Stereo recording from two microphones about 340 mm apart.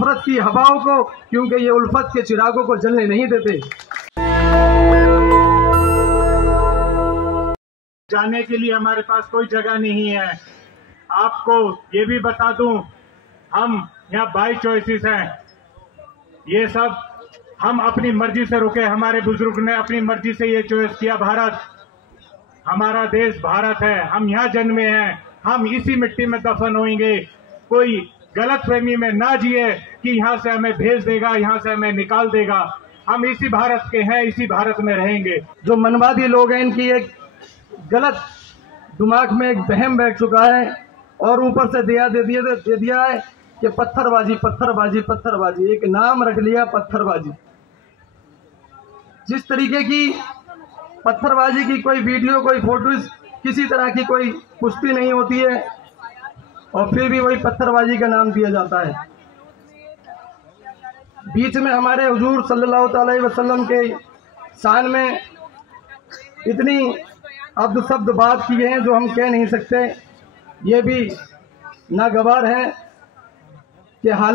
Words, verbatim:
नफरत की हवाओं को, क्योंकि ये उल्फत के चिरागों को जलने नहीं देते। जाने के लिए हमारे पास कोई जगह नहीं है। आपको ये भी बता दूं, हम यहाँ बाई चॉइसेस हैं। ये सब हम अपनी मर्जी से रुके, हमारे बुजुर्ग ने अपनी मर्जी से ये चॉइस किया। भारत हमारा देश भारत है, हम यहाँ जन्मे हैं, हम इसी मिट्टी में दफन होंगे। कोई गलत फहमी में ना जिए कि यहाँ से हमें भेज देगा, यहाँ से हमें निकाल देगा। हम इसी भारत के हैं, इसी भारत में रहेंगे। जो मनवादी लोग हैं, इनकी एक गलत दिमाग में एक वहम बैठ चुका है और ऊपर से दिया दे दिया दे दिया है कि पत्थरबाजी पत्थरबाजी पत्थरबाजी एक नाम रख लिया पत्थरबाजी। जिस तरीके की पत्थरबाजी की कोई वीडियो, कोई फोटो, किसी तरह की कोई पुष्टि नहीं होती है और फिर भी वही पत्थरबाजी का नाम दिया जाता है। बीच में हमारे हुजूर सल्लल्लाहु अलैहि वसल्लम के शान में इतनी अब्द शब्द बात किए हैं जो हम कह नहीं सकते। ये भी नागवार हैं कि हाल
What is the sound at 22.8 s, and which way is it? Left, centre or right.
A man's voice, right.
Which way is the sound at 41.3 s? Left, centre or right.
Right.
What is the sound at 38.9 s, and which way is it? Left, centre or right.
A man's voice, right.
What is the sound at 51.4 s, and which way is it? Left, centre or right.
A man's voice, centre.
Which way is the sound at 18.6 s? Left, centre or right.
Centre.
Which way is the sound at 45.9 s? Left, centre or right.
Right.